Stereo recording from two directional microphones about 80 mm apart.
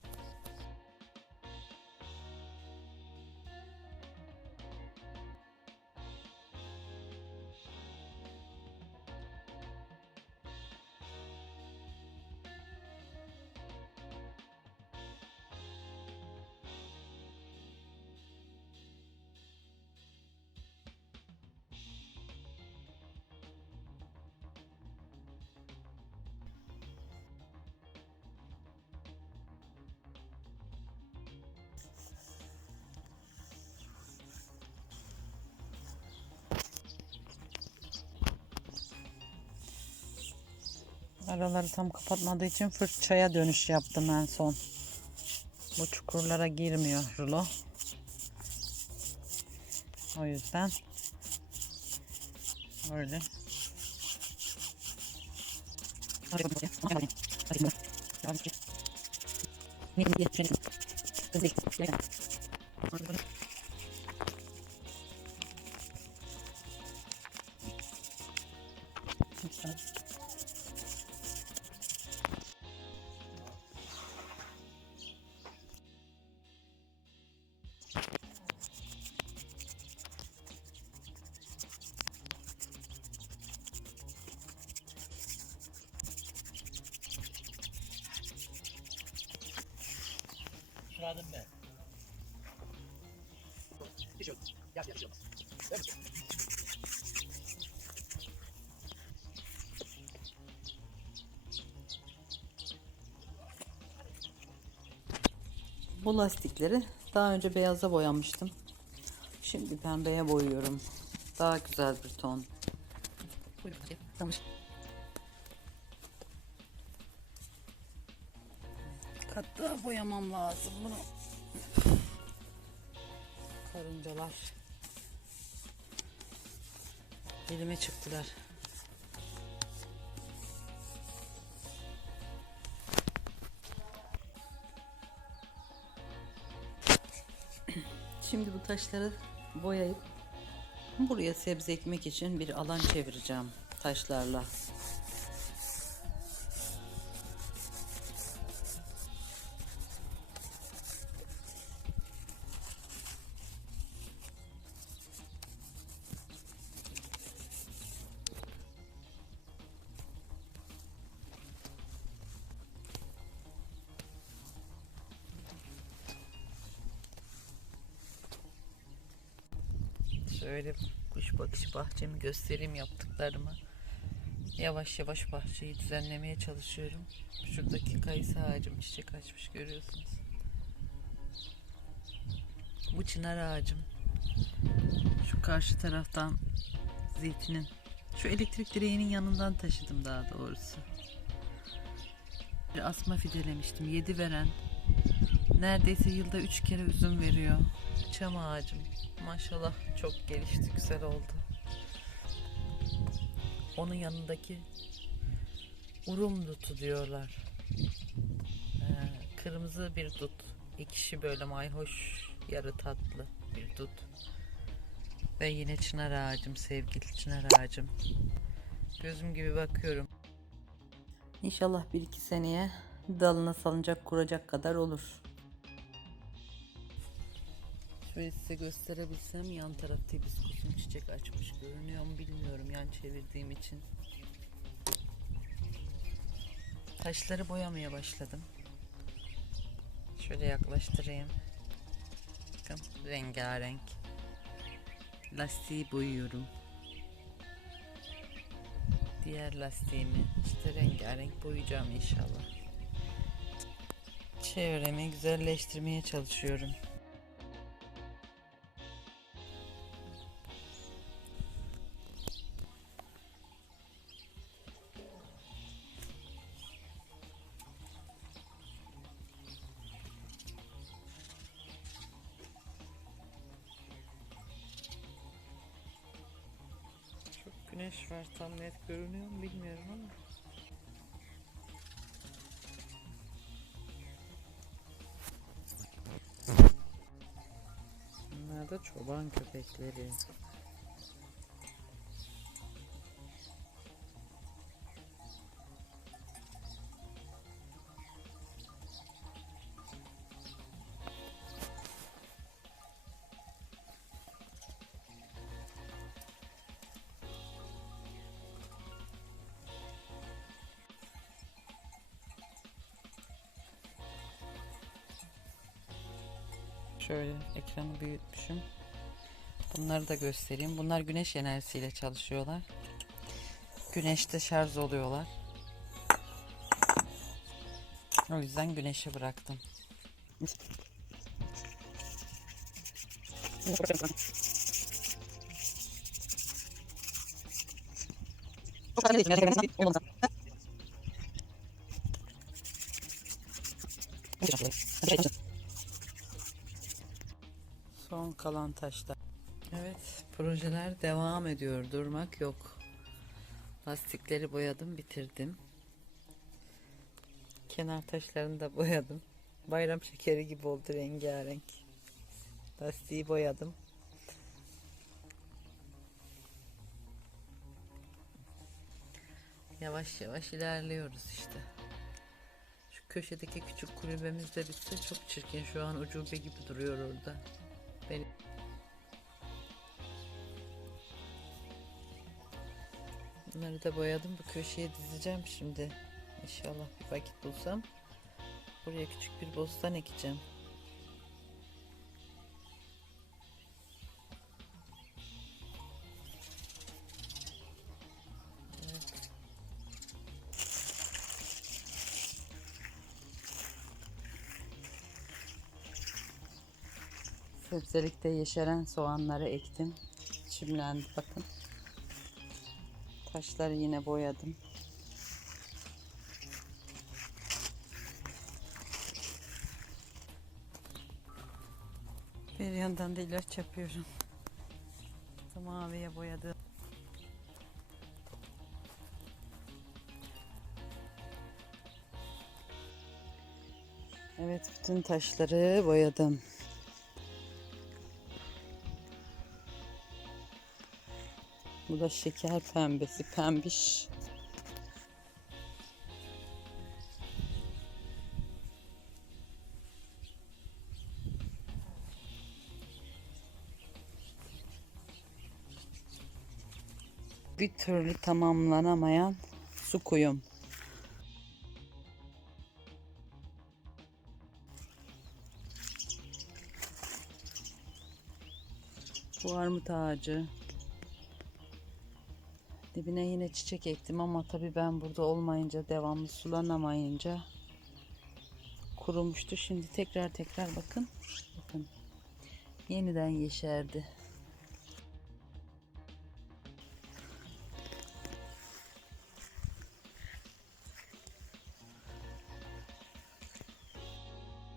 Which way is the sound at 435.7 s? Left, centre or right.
Centre.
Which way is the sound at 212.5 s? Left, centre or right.
Centre.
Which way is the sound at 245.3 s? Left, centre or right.
Centre.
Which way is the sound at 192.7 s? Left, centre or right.
Centre.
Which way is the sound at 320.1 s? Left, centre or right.
Left.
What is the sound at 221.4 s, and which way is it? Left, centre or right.
Speech, right.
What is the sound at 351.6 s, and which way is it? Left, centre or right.
Speech, centre.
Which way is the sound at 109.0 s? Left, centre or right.
Right.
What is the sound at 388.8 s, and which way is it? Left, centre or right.
Speech, centre.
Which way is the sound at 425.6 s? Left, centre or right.
Centre.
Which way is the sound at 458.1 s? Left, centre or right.
Right.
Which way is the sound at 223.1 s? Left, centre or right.
Right.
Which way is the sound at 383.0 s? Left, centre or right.
Centre.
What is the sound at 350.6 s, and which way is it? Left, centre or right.
Speech, centre.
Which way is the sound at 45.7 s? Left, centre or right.
Right.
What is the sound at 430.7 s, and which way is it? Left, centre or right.
Music, centre.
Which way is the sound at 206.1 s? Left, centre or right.
Centre.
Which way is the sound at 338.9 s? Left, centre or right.
Centre.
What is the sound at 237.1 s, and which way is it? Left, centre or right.
Speech, centre.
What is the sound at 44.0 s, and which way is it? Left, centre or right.
Speech, right.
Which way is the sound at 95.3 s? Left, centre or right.
Right.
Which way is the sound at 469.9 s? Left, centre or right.
Centre.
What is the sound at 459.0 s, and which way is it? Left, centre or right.
Speech, right.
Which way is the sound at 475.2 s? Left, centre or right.
Centre.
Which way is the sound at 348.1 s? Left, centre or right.
Centre.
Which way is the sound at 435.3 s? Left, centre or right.
Right.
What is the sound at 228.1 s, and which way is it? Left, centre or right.
Speech, right.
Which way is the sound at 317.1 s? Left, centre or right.
Left.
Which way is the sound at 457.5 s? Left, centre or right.
Right.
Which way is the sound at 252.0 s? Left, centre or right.
Centre.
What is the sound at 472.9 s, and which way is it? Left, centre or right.
Speech, centre.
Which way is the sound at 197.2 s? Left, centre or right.
Right.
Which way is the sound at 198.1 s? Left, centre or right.
Centre.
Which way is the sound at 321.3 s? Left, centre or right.
Centre.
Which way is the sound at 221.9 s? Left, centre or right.
Right.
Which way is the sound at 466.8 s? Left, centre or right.
Right.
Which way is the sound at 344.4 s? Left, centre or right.
Right.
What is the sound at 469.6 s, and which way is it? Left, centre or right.
Speech, centre.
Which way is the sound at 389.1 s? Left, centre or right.
Centre.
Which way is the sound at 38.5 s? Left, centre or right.
Centre.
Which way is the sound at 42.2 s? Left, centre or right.
Right.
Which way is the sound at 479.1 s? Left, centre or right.
Right.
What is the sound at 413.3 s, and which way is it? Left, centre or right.
Speech, centre.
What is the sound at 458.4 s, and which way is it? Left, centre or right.
Speech, right.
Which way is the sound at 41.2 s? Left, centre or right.
Right.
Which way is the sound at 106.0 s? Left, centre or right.
Right.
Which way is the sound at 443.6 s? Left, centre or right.
Centre.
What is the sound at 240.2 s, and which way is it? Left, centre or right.
Speech, centre.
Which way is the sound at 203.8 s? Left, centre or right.
Right.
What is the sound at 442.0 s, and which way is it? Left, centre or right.
Speech, centre.